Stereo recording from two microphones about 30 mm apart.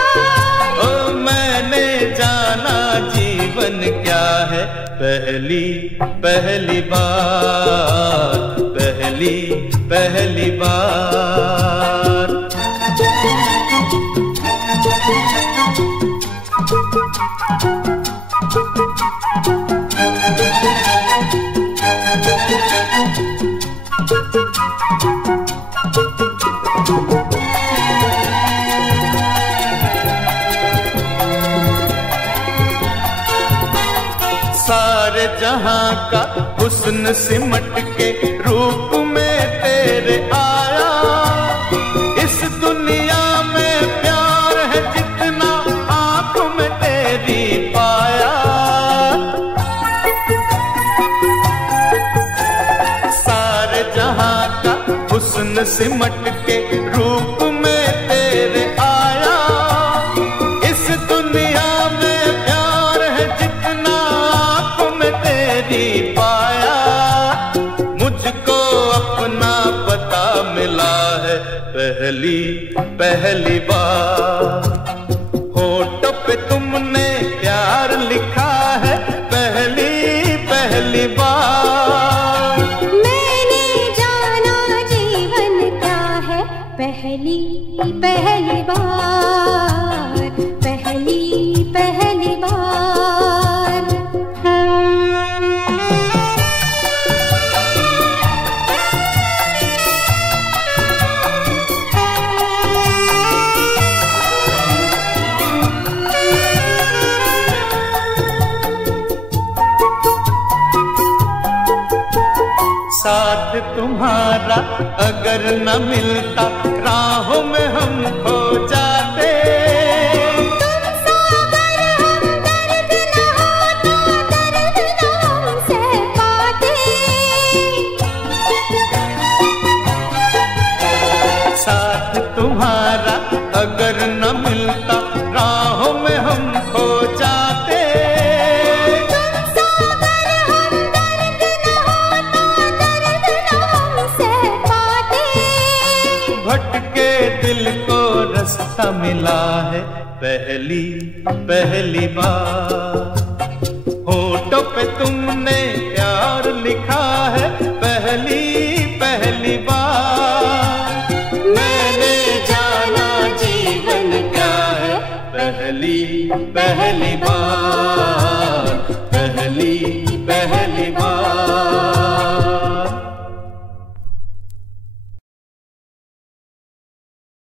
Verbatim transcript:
ओ मैंने जाना जीवन क्या है पहली पहली बार, पहली पहली बार। सारे जहां का हुस्न सिमट के रूप में तेरे आया, इस दुनिया में प्यार है जितना आंख में तेरी पाया। सारे जहां का हुस्न सिमट के रूप में तेरे आया, इस दुनिया में प्यार है जितना पाया। मुझको अपना पता मिला है पहली पहली बार। होठों पे तुमने प्यार लिखा है पहली पहली बार। मैंने जाना जीवन क्या है पहली पहली बार, पहली पहली बार। साथ तुम्हारा अगर न मिलता राहों में हम खो जाते। तुम सागर हम दर्द न होता, दर्द न हम सह पाते। साथ तुम्हारा अगर न मिलता राहों में हम खो जाते। भटके दिल को रास्ता मिला है पहली पहली बार। होठों पे तुमने प्यार लिखा है पहली पहली बार। मैंने जाना जीवन क्या है पहली पहली बार, पहली पहली बार।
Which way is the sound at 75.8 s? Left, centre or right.
Left.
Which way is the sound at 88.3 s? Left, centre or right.
Left.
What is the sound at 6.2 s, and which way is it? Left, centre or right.
Music, left.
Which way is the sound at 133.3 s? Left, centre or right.
Left.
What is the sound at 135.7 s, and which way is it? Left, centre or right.
Music, left.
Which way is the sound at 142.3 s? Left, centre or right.
Left.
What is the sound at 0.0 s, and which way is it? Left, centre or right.
Music of bollywood, centre.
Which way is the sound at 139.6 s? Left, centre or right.
Centre.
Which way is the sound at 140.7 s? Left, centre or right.
Left.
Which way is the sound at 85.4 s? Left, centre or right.
Left.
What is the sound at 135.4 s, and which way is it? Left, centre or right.
Music, centre.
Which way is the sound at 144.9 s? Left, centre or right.
Left.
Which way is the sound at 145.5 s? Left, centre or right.
Left.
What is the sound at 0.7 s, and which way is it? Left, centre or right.
Music, left.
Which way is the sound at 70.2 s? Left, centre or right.
Left.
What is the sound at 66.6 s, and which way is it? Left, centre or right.
Music, left.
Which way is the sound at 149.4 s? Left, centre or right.
Left.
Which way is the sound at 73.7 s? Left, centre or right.
Left.